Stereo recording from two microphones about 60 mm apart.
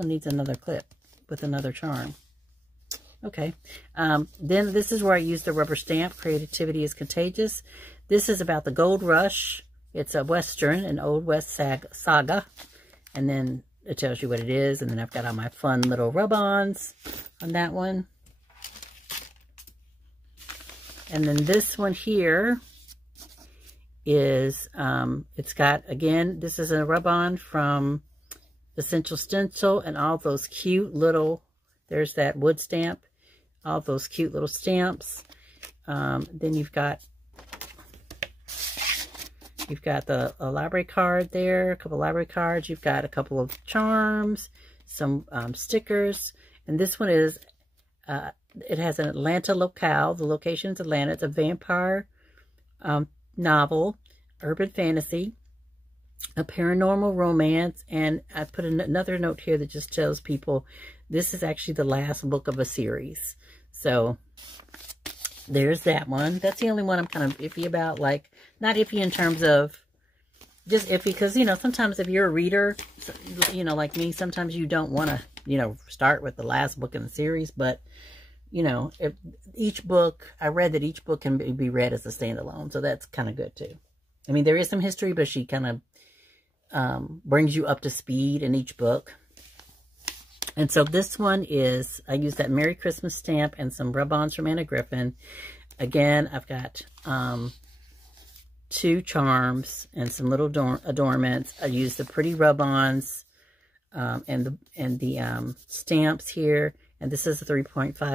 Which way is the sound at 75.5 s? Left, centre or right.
Centre.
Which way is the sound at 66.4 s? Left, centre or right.
Centre.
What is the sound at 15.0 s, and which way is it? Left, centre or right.
Speech, centre.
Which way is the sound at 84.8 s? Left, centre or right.
Right.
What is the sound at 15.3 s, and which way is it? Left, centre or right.
Speech, right.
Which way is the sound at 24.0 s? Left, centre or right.
Right.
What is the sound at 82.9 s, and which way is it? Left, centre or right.
Speech, right.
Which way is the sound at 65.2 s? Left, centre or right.
Right.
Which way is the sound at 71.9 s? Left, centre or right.
Centre.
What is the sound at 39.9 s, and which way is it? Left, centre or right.
Speech, centre.